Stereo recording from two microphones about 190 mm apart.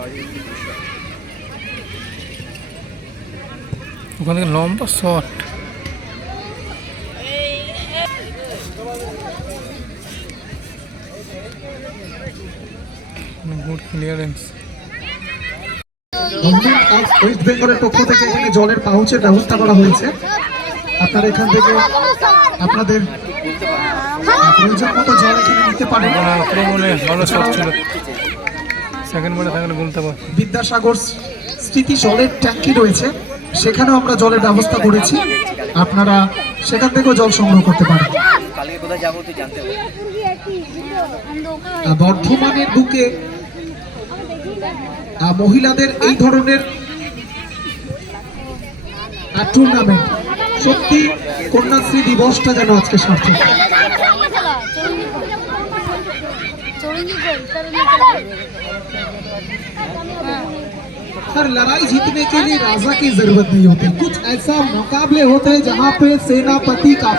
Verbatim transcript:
ওখানে লম্বা shot good clearance. West বেঙ্গলের পক্ষ থেকে এখানে জলের পাউচের ব্যবস্থা করা হয়েছে। আপনারা এখান থেকে আপনাদের প্রয়োজন মতো জল এখানে নিতে পারেন। ভালো শট ছিল, সেকেন্ড বলে থাকলে বলতে পারবো। বিদ্যাসাগর স্মৃতি জলের ট্যাঙ্কি রয়েছে, সেখানেও আমরা জলের ব্যবস্থা করেছি, আপনারা সেখান থেকেও জল সংগ্রহ করতে পারেন। বর্ধমানের বুকে মহিলাদের এই ধরনের টুর্নামেন্ট, সত্যি কন্যাশ্রী দিবসটা যেন আজকে সার্থক। हर लड़ाई जीतने के लिए राजा की जरूरत नहीं होती, कुछ ऐसा मुकाबले होते हैं जहाँ पे सेनापति का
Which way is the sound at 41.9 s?
60° left (ahead or behind).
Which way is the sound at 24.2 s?
20° right (ahead or behind).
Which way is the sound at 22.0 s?
20° right (ahead or behind).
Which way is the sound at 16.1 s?
45° left (ahead or behind).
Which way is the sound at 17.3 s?
60° left (ahead or behind).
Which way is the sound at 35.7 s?
30° left (ahead or behind).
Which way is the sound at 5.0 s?
20° right (ahead or behind).